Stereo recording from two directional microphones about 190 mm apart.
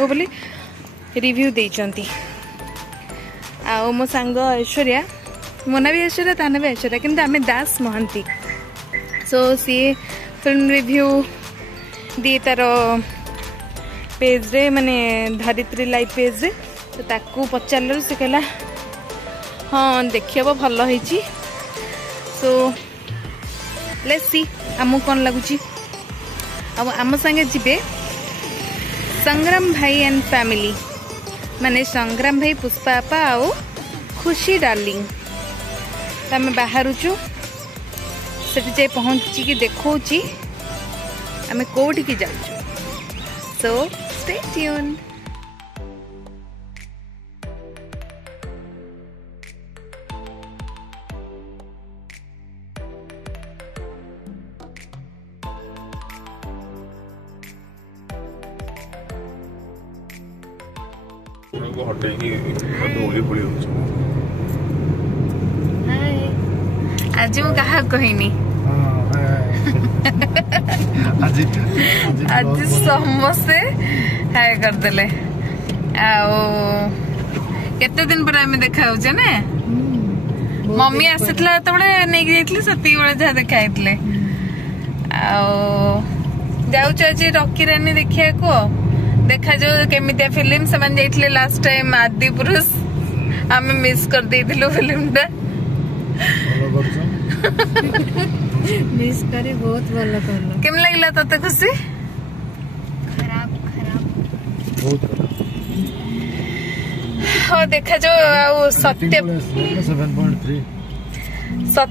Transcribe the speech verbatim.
बोली रिव्यू देचंती आ मो सांग ऐश्वर्या मो ना भी ऐश्वर्या ता ना भी ऐश्वर्या किंतु आमे दास महंती सो सी फिल्म रिव्यू दी तार पेज रे माने धरित्री लाइव पेज रे तो ताकू पचार से कहला हाँ देखिए भल होइची सो लेट्स सी आमु कौन लगुची अब आम संगे जीवे संग्राम भाई एंड फैमिली माने संग्राम भाई पुष्पा आपा आओ खुशी डार्लिंग तमें बाहरुचु से जाए पहुँची कि देखौची आमे कोठी की जाउछु सो स्टे ट्यून्ड। आज मु कहा कहनी आज समस्ते हाय करदेले केते दिन पर आमे देखा होचे ने मम्मी आसीतला तबे नै गेथली सती बेले जा देखाइतले आ जाउ चाची रॉकी रानी देखिया को देखा जो केमितिया फिल्म समान जाइतले लास्ट टाइम आदि पुरुष आमे मिस कर देथिलो फिल्म टा मिस करे बहुत भलो करलो केम लागला तते खुशी खराब खराब बहुत हो देखा जो सत्य सात पॉइंट तीन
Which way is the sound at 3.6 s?
Centre (ahead or behind).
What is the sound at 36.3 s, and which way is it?
A woman's voice, centre (ahead or behind).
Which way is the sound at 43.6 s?
Centre (ahead or behind).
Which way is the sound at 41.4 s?
Centre (ahead or behind).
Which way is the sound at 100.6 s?
10° left (ahead or behind).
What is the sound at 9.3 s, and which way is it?
Speech, 5° left (ahead or behind).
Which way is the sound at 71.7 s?
20° left (ahead or behind).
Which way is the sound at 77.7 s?
Centre (ahead or behind).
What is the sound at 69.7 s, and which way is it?
Vehicle, 25° left (ahead or behind).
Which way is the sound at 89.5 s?
5° right (ahead or behind).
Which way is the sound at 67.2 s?
Centre (ahead or behind).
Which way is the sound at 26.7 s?
Centre (ahead or behind).